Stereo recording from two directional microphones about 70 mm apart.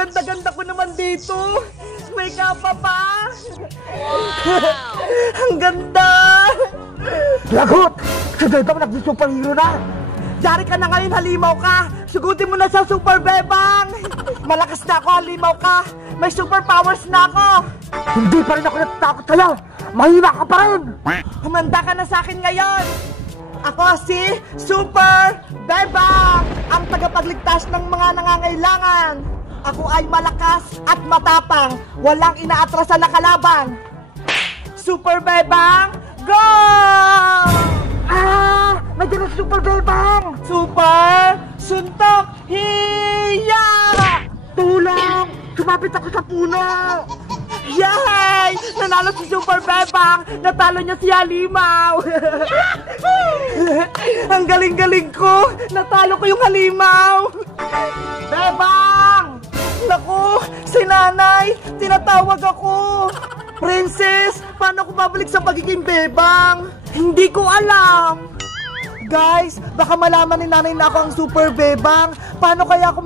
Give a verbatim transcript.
Ganda-ganda ko naman dito. May kapa pa. Wow! Ang ganda. Lagot! Si Bebang nag-superhero na. Yari ka na ngayon, halimaw ka. Sugutin mo na sa Super Bebang. Malakas na ako, halimaw ka. May superpowers na ako. Hindi pa rin ako natatakot sa'yo. Mahina ka pa rin. Humanda ka na sa akin ngayon. Ako si Super Bebang, ang tagapagligtas ng mga nangangailangan. Ako ay malakas at matapang. Walang inaatrasan na kalaban. Super Bebang, go! Ah! Nandiyan ang Super Bebang! Super Suntok Hiya! Tulong! Sumapit ako sa puno! Yay! Nanalo si Super Bebang! Natalo niya si Halimaw! Ang galing-galing ko! Natalo ko yung Halimaw! Bebang! Naku! Si Nanay! Tinatawag ako! Princess! Paano ko babalik sa pagiging Bebang? Hindi ko alam! Guys, baka malaman ni Nanay na ako ang Super Bebang. Paano kaya ako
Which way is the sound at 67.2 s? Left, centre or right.
Left.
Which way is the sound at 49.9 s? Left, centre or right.
Left.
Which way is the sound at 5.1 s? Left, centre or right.
Left.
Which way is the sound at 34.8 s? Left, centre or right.
Left.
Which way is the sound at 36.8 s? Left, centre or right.
Centre.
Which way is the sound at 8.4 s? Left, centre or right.
Left.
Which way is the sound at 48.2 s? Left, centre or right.
Centre.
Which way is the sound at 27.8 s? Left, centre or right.
Left.